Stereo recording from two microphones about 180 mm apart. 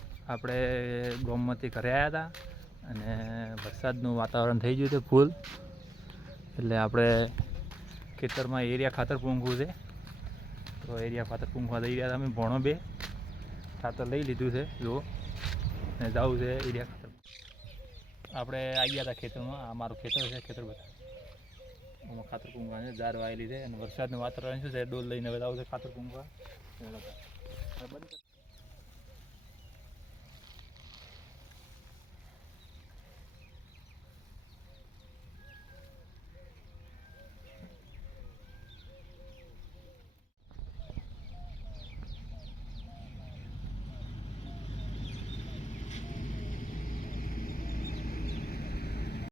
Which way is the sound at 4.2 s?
20° left (ahead or behind).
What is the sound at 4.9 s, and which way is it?
Speech, 15° right (ahead or behind).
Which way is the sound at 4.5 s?
Centre (ahead or behind).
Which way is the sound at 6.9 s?
10° left (ahead or behind).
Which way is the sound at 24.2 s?
Centre (ahead or behind).